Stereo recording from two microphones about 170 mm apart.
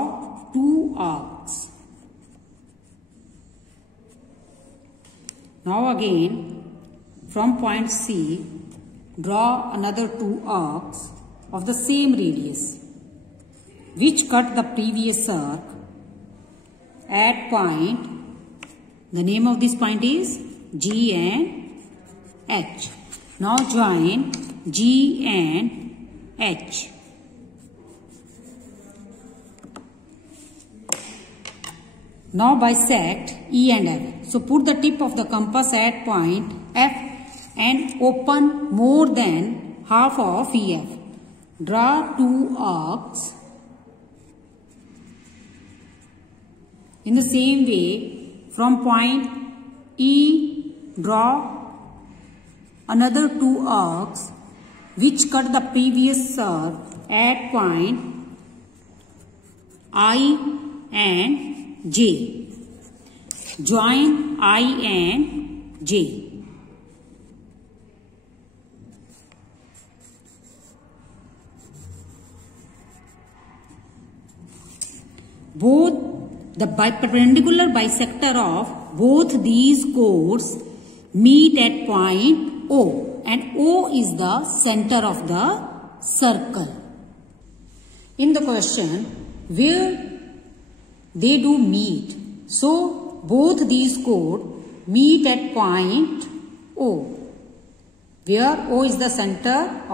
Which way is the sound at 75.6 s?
35° right (ahead or behind).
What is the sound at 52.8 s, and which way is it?
A woman's voice, 15° right (ahead or behind).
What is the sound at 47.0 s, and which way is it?
A woman's voice, 30° right (ahead or behind).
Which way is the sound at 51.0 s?
20° right (ahead or behind).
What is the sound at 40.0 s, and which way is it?
A woman's voice, 35° right (ahead or behind).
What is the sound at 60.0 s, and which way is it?
A woman's voice, 40° right (ahead or behind).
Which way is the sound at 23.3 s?
20° right (ahead or behind).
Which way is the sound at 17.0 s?
20° right (ahead or behind).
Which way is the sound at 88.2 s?
15° right (ahead or behind).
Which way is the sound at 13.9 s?
25° right (ahead or behind).